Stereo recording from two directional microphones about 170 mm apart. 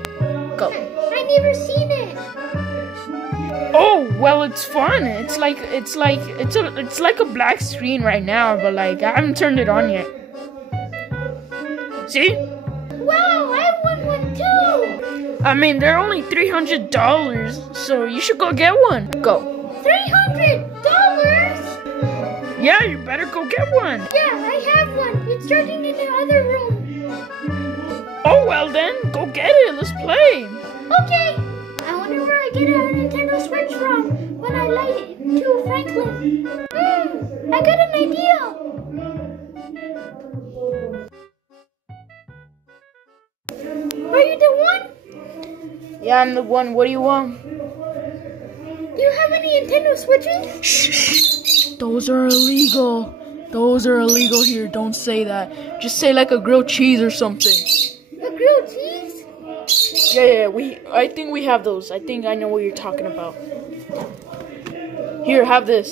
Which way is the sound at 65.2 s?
10° right (ahead or behind).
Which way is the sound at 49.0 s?
65° left (ahead or behind).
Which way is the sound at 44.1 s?
60° left (ahead or behind).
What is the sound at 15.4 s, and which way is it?
Speech, 10° right (ahead or behind).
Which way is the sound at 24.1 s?
50° left (ahead or behind).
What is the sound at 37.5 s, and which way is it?
A child's voice, 40° right (ahead or behind).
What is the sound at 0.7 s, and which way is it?
Music, 50° left (ahead or behind).